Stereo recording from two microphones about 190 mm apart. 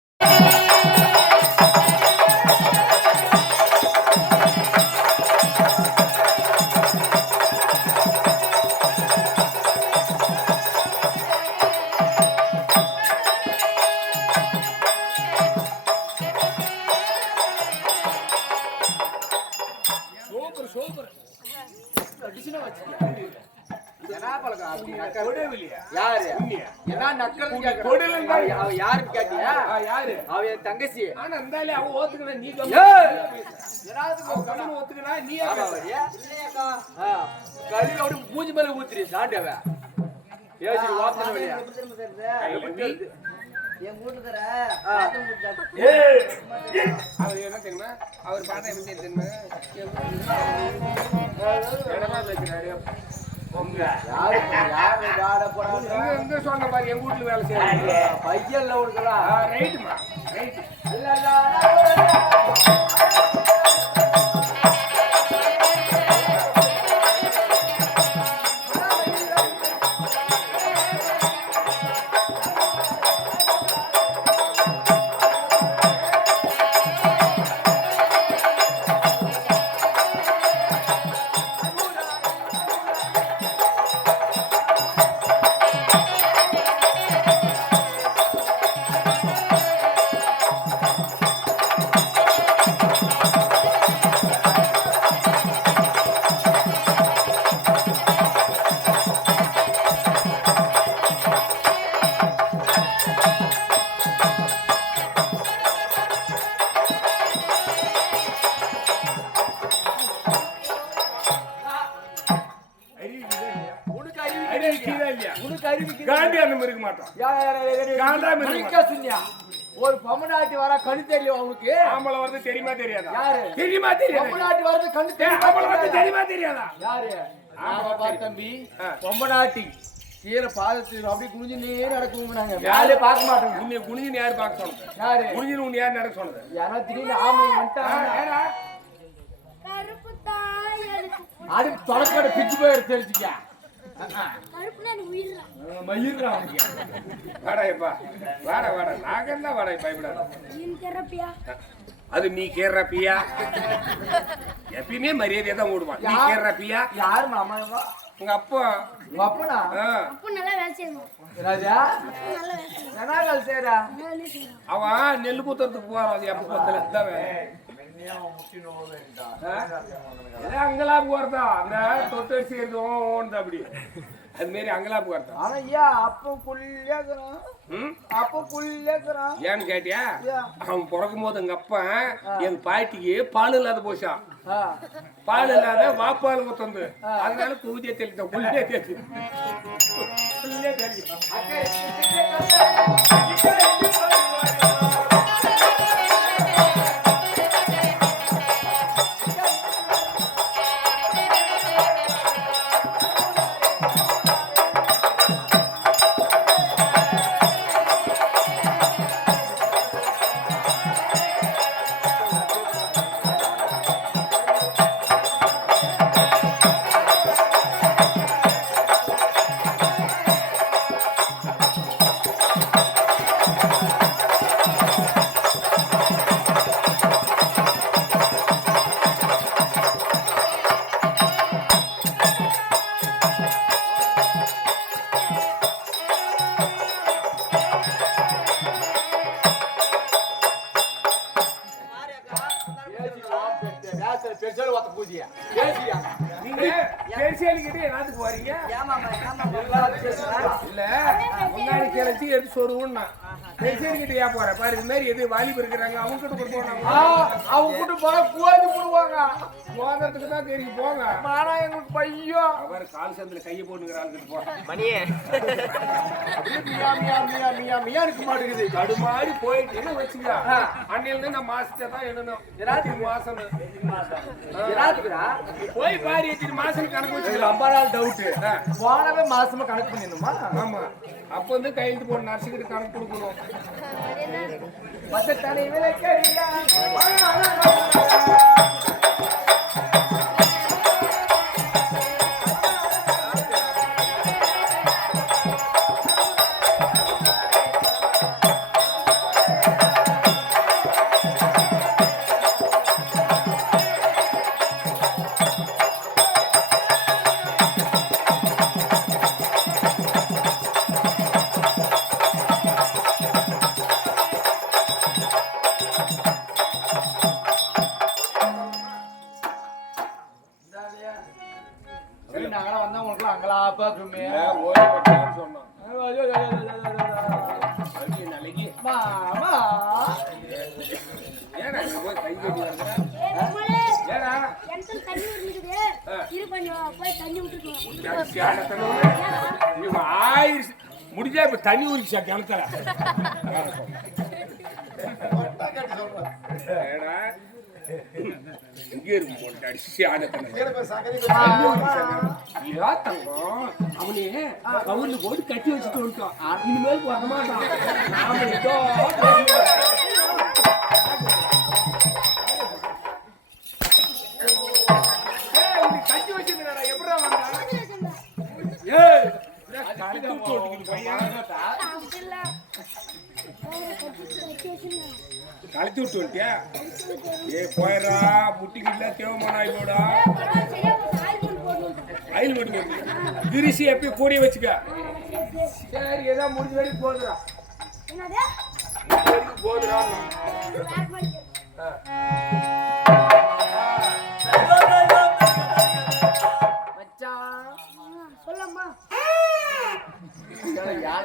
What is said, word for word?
தங்கச்சி மூஞ்சி மேல ஊத்துறீ சாண்டவ என்ன தெரியுமா அவர் பாட்டை எப்படி தெரியுமா சொன்ன பாரு எங்க வீட்டுல வேலை செய்யறாங்க பையன்ல ஒடுக்கலாம் ரைட்டுமா ரைட்டு ஒரு பொம்மநாட்டி வர கண்ணு தெரியும் அவனுக்கு ஆம்பளை வரது தெரியுமா தெரியாதா யாரு தெரியுமா தெரியாது பொம்மநாட்டி வரது கண்ணு தெரியும் ஆம்பளை வரது தெரியுமா தெரியாதா யாரு ஆமா பாரு தம்பி பொம்மநாட்டி கீழ பாதத்து அப்படி குனிஞ்சு நேரா நடக்கும்னாங்க யாரே பார்க்க மாட்டாங்க உன்னை குனிஞ்சு நேரா பார்க்க சொன்னது யாரு குனிஞ்சு உன்னை யார் நடக்க சொன்னது யாரா திடீர்னு ஆம்பளை வந்துட்டாங்க ஏடா கருப்பு தாய் அது தொடக்கட பிச்சு போய் தெரிஞ்சிக்க கருப்புனா நீ உயிரா மயிரா வாடாயப்பா வாடா வாடா நாகன்னா வாடா பயப்படாத நீ கேறப்பியா அது நீ கேறப்பியா எப்பவுமே மரியாதையா தான் ஓடுவான் நீ கேறப்பியா யார் மாமாவா உங்க அப்பா உங்க அப்பனா அப்பா நல்லா வேலை செய்வான் ராஜா நல்லா வேலை செய்வான் நல்லா வேலை செய்றா அவன் நெல்லு குத்துறதுக்கு போறான் அது எப்ப பத்தல தான் அங்கலா போறதா அந்த தொட்டு சேர்ந்தோம் அப்படி அது மாரி அங்கலா போறதா ஆனா ஐயா அப்ப புள்ளியாக்குறான் அப்ப புள்ளியாக்குறான் ஏன்னு கேட்டியா அவன் பிறக்கும் போது எங்க அப்பா எங்க பாட்டிக்கு பால் இல்லாத போச்சான் பால் இல்லாத வாப்பால் ஊத்தந்து அதனால கூதிய தெளித்த புள்ளியே தேச்சு புள்ளியே தேச்சு கையை போட்டுக்கிறாங்க கடுமாடி போயிட்டு வச்சுங்க அன்னையில நான் மாசத்தை தான் எழுதணும் மாசம் போய் பாரு மாசம் கணக்கு வச்சு ஐம்பது நாள் டவுட் போனவே மாசமா கணக்கு பண்ணிடணுமா? ஆமா, அப்ப வந்து கையெழுத்து போட நர்ஸுக்கிட்ட கணக்கு கொடுக்கணும். மத்த தலைவில கரியா முடிஞ்சா இப்ப தண்ணி ஊறிச்சா கிணத்துல இங்கே இருக்கும் போட்டு அடிச்சு அவனே கவுர்ல போட்டு கட்டி வச்சுட்டு வந்துட்டான். இனிமேல் வர மாட்டான். கட்டி வச்சிருந்தா எப்படா வந்தா? கலத்தி விட்டு வந்துட்டியா? ஏ போயிடா முட்டிக்கிட்ட தேவமான ஆயிலோடா ஆயில் போட்டு கிரிசி எப்பயும் கூடிய வச்சுக்க. சரி ஏதாவது முடிஞ்ச வரைக்கும் போதுடா போதுடா சொல்லம்மா.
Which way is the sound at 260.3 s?
20° right (ahead or behind).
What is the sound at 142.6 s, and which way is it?
Speech, 20° left (ahead or behind).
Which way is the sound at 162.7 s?
30° right (ahead or behind).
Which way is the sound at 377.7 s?
45° right (ahead or behind).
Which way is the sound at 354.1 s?
25° left (ahead or behind).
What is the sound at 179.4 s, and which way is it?
A man's voice, centre (ahead or behind).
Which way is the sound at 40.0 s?
5° right (ahead or behind).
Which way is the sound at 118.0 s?
10° right (ahead or behind).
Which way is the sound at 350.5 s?
20° left (ahead or behind).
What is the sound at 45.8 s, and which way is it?
Speech, 30° right (ahead or behind).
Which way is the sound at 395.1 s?
10° left (ahead or behind).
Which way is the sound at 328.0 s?
25° left (ahead or behind).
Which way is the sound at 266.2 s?
65° right (ahead or behind).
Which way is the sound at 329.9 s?
20° left (ahead or behind).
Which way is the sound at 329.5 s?
30° left (ahead or behind).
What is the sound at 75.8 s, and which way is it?
Music, centre (ahead or behind).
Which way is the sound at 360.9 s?
15° right (ahead or behind).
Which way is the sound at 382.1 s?
45° right (ahead or behind).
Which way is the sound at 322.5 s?
40° left (ahead or behind).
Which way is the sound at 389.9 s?
25° right (ahead or behind).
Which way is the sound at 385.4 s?
20° right (ahead or behind).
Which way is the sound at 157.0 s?
15° left (ahead or behind).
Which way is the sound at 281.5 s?
5° left (ahead or behind).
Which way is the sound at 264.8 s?
Centre (ahead or behind).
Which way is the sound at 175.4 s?
20° left (ahead or behind).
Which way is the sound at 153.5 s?
45° right (ahead or behind).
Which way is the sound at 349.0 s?
55° right (ahead or behind).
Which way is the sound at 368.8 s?
65° left (ahead or behind).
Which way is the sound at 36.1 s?
20° right (ahead or behind).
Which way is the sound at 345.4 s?
20° left (ahead or behind).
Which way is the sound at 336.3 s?
20° left (ahead or behind).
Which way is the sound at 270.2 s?
5° left (ahead or behind).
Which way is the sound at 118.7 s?
10° left (ahead or behind).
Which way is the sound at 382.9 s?
45° right (ahead or behind).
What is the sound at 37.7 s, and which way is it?
A man's voice, 5° right (ahead or behind).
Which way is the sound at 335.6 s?
15° left (ahead or behind).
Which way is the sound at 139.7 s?
15° left (ahead or behind).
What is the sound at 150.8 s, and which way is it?
A woman's voice, 5° left (ahead or behind).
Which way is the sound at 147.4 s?
Centre (ahead or behind).